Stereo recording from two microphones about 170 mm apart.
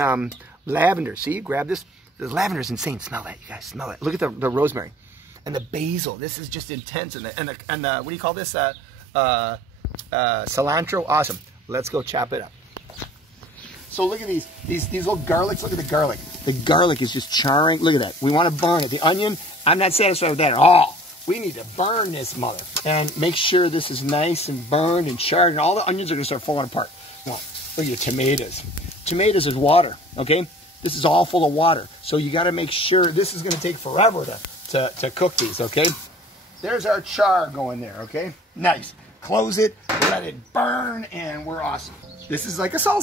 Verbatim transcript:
Um, lavender. See, grab this. The lavender is insane. Smell that, you guys. Smell that. Look at the, the rosemary. And the basil. This is just intense. And the, and the, and the what do you call this? Uh, uh, uh, cilantro. Awesome. Let's go chop it up. So look at these, these, these little garlics. Look at the garlic. The garlic is just charring. Look at that. We want to burn it. The onion, I'm not satisfied with that at all. We need to burn this mother. And make sure this is nice and burned and charred. And all the onions are going to start falling apart. Well, look at your tomatoes. Tomatoes is water, okay? This is all full of water. So you got to make sure, this is going to take forever to, to, to cook these, okay? There's our char going there, okay? Nice. Close it, let it burn, and we're awesome. This is like a salsa.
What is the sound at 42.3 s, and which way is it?
Speech, centre (ahead or behind).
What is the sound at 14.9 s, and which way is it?
Speech, 10° left (ahead or behind).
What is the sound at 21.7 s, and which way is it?
Speech, 35° left (ahead or behind).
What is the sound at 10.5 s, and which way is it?
Speech, 15° right (ahead or behind).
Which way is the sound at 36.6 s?
Centre (ahead or behind).